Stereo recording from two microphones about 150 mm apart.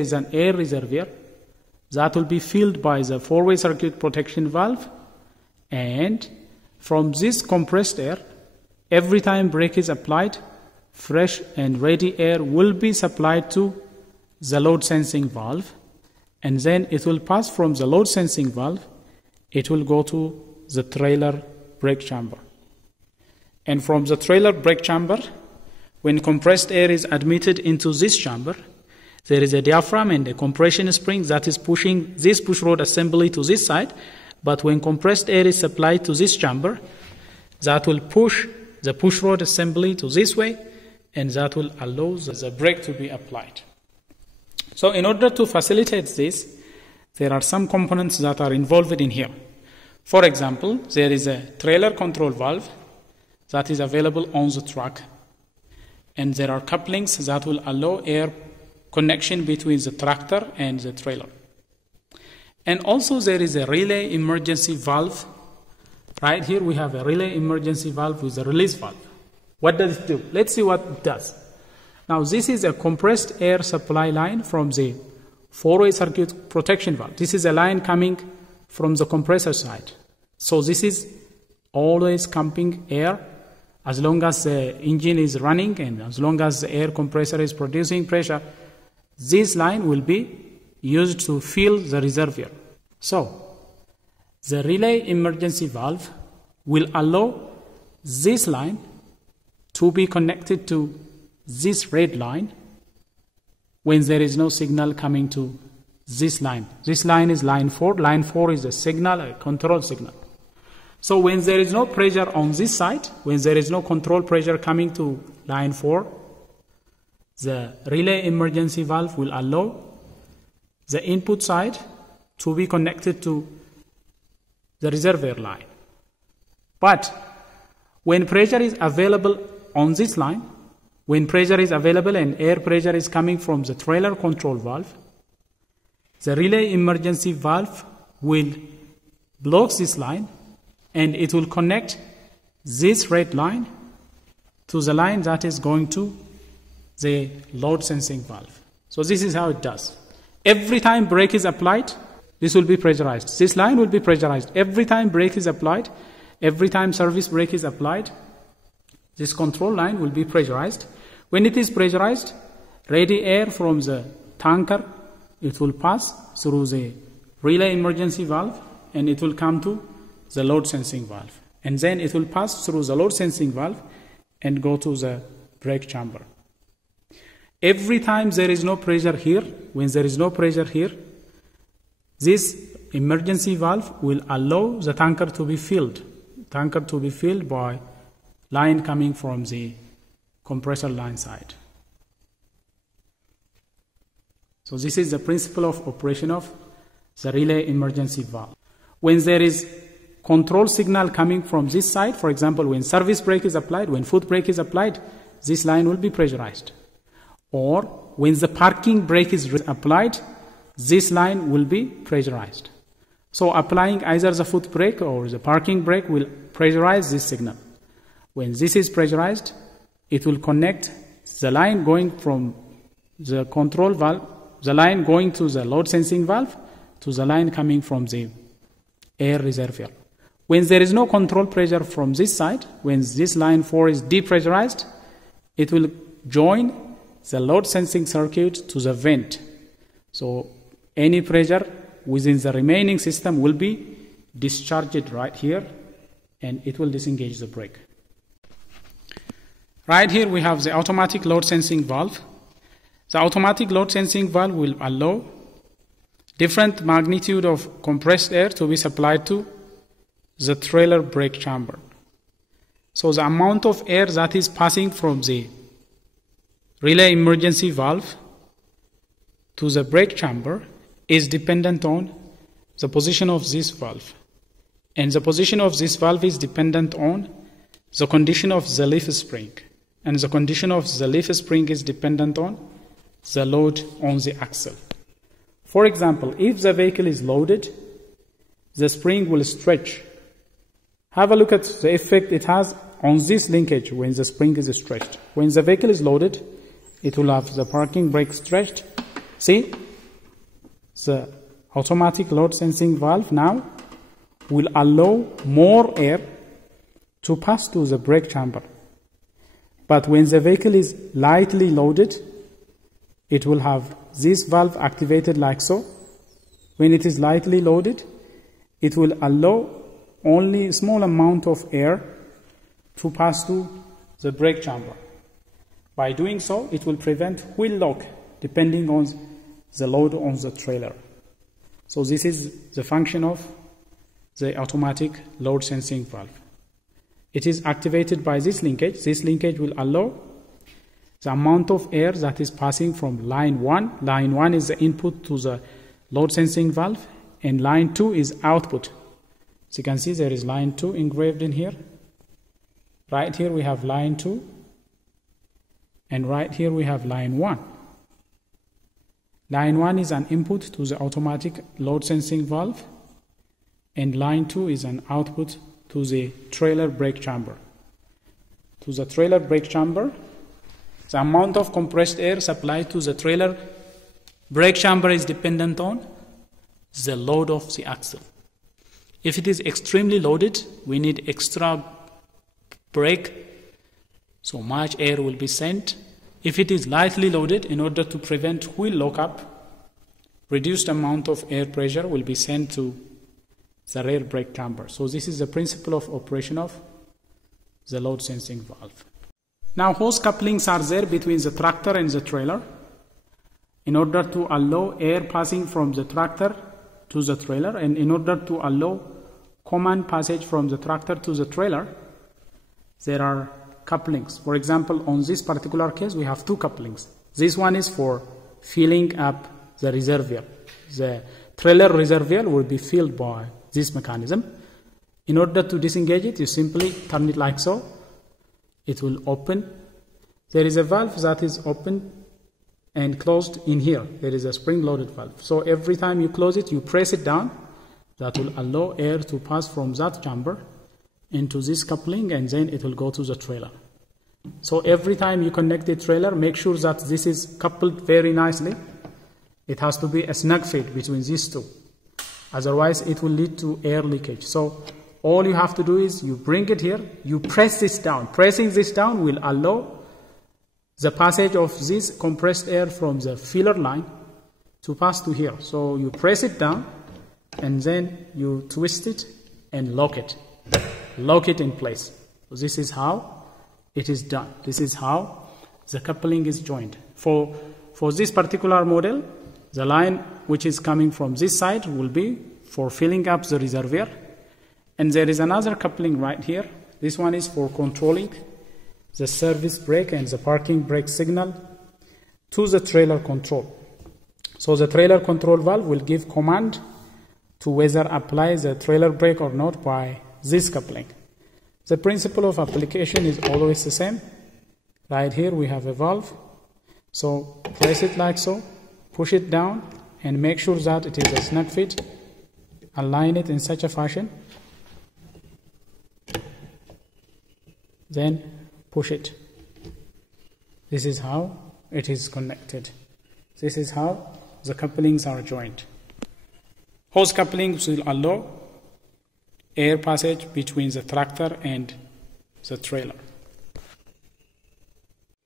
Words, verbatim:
is an air reservoir that will be filled by the four-way circuit protection valve, and from this compressed air, every time brake is applied, fresh and ready air will be supplied to the load sensing valve, and then it will pass from the load sensing valve, it will go to the trailer brake chamber. And from the trailer brake chamber, when compressed air is admitted into this chamber, there is a diaphragm and a compression spring that is pushing this push rod assembly to this side. But when compressed air is supplied to this chamber, that will push the push rod assembly to this way, and that will allow the brake to be applied. So in order to facilitate this, there are some components that are involved in here. For example, there is a trailer control valve that is available on the truck, and there are couplings that will allow air connection between the tractor and the trailer. And also there is a relay emergency valve. Right here we have a relay emergency valve with a release valve. What does it do? Let's see what it does. Now this is a compressed air supply line from the four-way circuit protection valve. This is a line coming from the compressor side. So this is always pumping air as long as the engine is running and as long as the air compressor is producing pressure. This line will be used to fill the reservoir. So the relay emergency valve will allow this line to be connected to this red line when there is no signal coming to this line. This line is line four. Line four is a signal, a control signal. So when there is no pressure on this side, when there is no control pressure coming to line four, the relay emergency valve will allow the input side to be connected to the reservoir line. But when pressure is available on this line, when pressure is available and air pressure is coming from the trailer control valve, the relay emergency valve will block this line and it will connect this red line to the line that is going to the load sensing valve. So this is how it does. Every time brake is applied, this will be pressurized. This line will be pressurized. Every time brake is applied, every time service brake is applied, this control line will be pressurized. When it is pressurized, ready air from the tanker, it will pass through the relay emergency valve and it will come to the load sensing valve. And then it will pass through the load sensing valve and go to the brake chamber. Every time there is no pressure here, when there is no pressure here, this emergency valve will allow the tanker to be filled. Tanker to be filled by line coming from the compressor line side. So this is the principle of operation of the relay emergency valve. When there is control signal coming from this side, for example, when service brake is applied, when foot brake is applied, this line will be pressurized. Or when the parking brake is applied, this line will be pressurized. So applying either the foot brake or the parking brake will pressurize this signal. When this is pressurized, it will connect the line going from the control valve, the line going to the load sensing valve, to the line coming from the air reservoir. When there is no control pressure from this side, when this line four is depressurized, it will join the load sensing circuit to the vent. So any pressure within the remaining system will be discharged right here and it will disengage the brake. Right here we have the automatic load sensing valve. The automatic load sensing valve will allow different magnitude of compressed air to be supplied to the trailer brake chamber. So the amount of air that is passing from the relay emergency valve to the brake chamber is dependent on the position of this valve, and the position of this valve is dependent on the condition of the leaf spring, and the condition of the leaf spring is dependent on the load on the axle. For example, if the vehicle is loaded, the spring will stretch. Have a look at the effect it has on this linkage when the spring is stretched. When the vehicle is loaded, it will have the parking brake stretched. See, the automatic load sensing valve now will allow more air to pass to the brake chamber. But when the vehicle is lightly loaded, it will have this valve activated like so. When it is lightly loaded, it will allow only a small amount of air to pass to the brake chamber. By doing so, it will prevent wheel lock depending on the load on the trailer. So this is the function of the automatic load sensing valve. It is activated by this linkage. This linkage will allow the amount of air that is passing from line one. Line one is the input to the load sensing valve, and line two is output. So you can see there is line two engraved in here. Right here we have line two, and right here we have line one. Line one is an input to the automatic load sensing valve, and line two is an output to the trailer brake chamber. To the trailer brake chamber, the amount of compressed air supplied to the trailer brake chamber is dependent on the load of the axle. If it is extremely loaded, we need extra brake, so much air will be sent. If it is lightly loaded, in order to prevent wheel lockup, reduced amount of air pressure will be sent to the rear brake chamber. So this is the principle of operation of the load sensing valve. Now hose couplings are there between the tractor and the trailer in order to allow air passing from the tractor to the trailer, and in order to allow common passage from the tractor to the trailer, there are couplings. For example, on this particular case, we have two couplings. This one is for filling up the reservoir. The trailer reservoir will be filled by this mechanism. In order to disengage it, you simply turn it like so. It will open. There is a valve that is open and closed in here. There is a spring-loaded valve. So every time you close it, you press it down. That will allow air to pass from that chamber into this coupling, and then it will go to the trailer. So every time you connect the trailer, make sure that this is coupled very nicely. It has to be a snug fit between these two. Otherwise, it will lead to air leakage. So all you have to do is you bring it here, you press this down. Pressing this down will allow the passage of this compressed air from the filler line to pass to here. So you press it down, and then you twist it and lock it. Lock it in place. So this is how it is done. This is how the coupling is joined. For, for this particular model, the line which is coming from this side will be for filling up the reservoir. And there is another coupling right here. This one is for controlling the service brake and the parking brake signal to the trailer control. So the trailer control valve will give command to whether apply the trailer brake or not by this coupling. The principle of application is always the same. Right here we have a valve. So press it like so, push it down, and make sure that it is a snug fit. Align it in such a fashion. Then push it. This is how it is connected. This is how the couplings are joined. Hose couplings will allow air passage between the tractor and the trailer.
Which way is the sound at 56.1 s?
Centre (ahead or behind).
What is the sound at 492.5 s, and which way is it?
A man's voice, 25° left (ahead or behind).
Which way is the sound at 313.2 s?
20° left (ahead or behind).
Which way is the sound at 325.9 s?
5° left (ahead or behind).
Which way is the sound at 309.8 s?
15° left (ahead or behind).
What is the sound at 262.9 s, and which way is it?
A man's voice, 5° right (ahead or behind).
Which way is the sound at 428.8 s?
30° left (ahead or behind).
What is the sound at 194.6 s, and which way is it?
A man's voice, 5° left (ahead or behind).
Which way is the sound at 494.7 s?
25° left (ahead or behind).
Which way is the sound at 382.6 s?
5° left (ahead or behind).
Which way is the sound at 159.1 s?
10° left (ahead or behind).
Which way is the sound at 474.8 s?
10° left (ahead or behind).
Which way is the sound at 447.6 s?
30° left (ahead or behind).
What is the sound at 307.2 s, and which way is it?
A man's voice, 15° left (ahead or behind).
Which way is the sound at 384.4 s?
5° left (ahead or behind).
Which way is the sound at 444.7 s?
35° left (ahead or behind).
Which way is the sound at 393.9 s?
Centre (ahead or behind).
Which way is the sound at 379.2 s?
5° left (ahead or behind).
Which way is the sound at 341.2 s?
5° left (ahead or behind).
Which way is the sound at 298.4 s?
10° left (ahead or behind).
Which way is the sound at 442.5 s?
30° left (ahead or behind).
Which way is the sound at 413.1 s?
15° left (ahead or behind).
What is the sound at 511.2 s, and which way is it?
Speech, centre (ahead or behind).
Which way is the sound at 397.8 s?
5° left (ahead or behind).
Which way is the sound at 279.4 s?
5° left (ahead or behind).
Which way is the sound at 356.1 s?
5° left (ahead or behind).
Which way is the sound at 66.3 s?
Centre (ahead or behind).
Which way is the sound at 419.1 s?
25° left (ahead or behind).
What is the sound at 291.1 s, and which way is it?
Speech, 15° left (ahead or behind).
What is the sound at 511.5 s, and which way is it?
A man's voice, 20° left (ahead or behind).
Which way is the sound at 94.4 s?
5° right (ahead or behind).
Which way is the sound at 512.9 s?
25° left (ahead or behind).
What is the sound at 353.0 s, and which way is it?
A man's voice, 5° left (ahead or behind).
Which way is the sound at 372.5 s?
Centre (ahead or behind).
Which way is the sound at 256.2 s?
Centre (ahead or behind).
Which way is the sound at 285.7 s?
10° left (ahead or behind).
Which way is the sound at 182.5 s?
Centre (ahead or behind).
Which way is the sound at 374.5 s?
5° left (ahead or behind).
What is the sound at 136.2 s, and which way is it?
A man's voice, centre (ahead or behind).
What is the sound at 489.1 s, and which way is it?
Speech, 5° left (ahead or behind).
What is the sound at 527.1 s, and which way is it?
A man's voice, centre (ahead or behind).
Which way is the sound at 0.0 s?
5° left (ahead or behind).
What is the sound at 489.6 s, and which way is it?
A man's voice, 15° left (ahead or behind).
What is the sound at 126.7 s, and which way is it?
A man's voice, 5° right (ahead or behind).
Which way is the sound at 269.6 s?
5° right (ahead or behind).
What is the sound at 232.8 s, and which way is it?
A man's voice, 5° left (ahead or behind).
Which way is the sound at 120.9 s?
Centre (ahead or behind).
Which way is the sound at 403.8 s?
10° left (ahead or behind).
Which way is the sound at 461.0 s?
25° left (ahead or behind).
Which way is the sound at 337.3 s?
5° left (ahead or behind).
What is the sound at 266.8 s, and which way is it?
A man's voice, centre (ahead or behind).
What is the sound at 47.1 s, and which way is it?
A man's voice, centre (ahead or behind).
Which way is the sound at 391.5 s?
20° left (ahead or behind).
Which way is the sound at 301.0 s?
15° left (ahead or behind).